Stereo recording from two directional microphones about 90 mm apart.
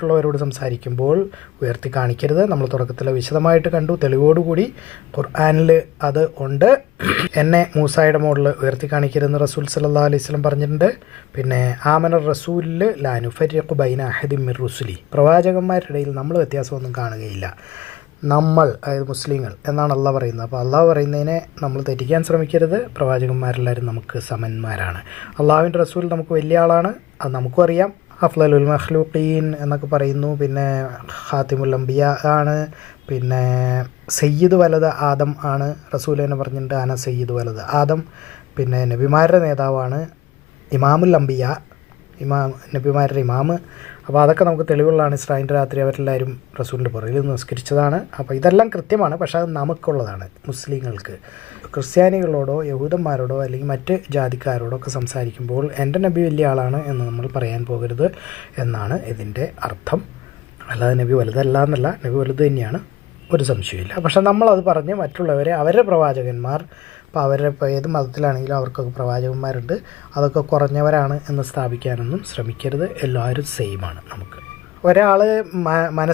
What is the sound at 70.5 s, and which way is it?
Speech, 20° right (ahead or behind).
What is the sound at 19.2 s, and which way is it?
Speech, 20° right (ahead or behind).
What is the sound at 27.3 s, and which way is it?
Speech, 15° right (ahead or behind).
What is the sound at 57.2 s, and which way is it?
Speech, 10° right (ahead or behind).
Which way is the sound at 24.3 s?
10° right (ahead or behind).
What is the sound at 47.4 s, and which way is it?
Speech, 20° right (ahead or behind).